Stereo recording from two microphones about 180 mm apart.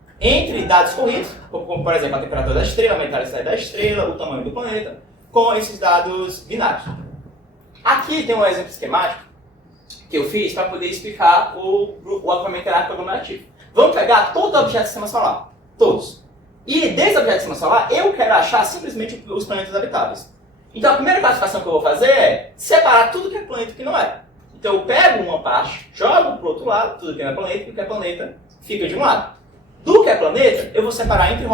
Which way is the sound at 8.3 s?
20° right (ahead or behind).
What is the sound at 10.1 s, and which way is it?
Speech, 15° right (ahead or behind).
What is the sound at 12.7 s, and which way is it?
Speech, 20° right (ahead or behind).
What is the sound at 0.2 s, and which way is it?
Speech, 25° right (ahead or behind).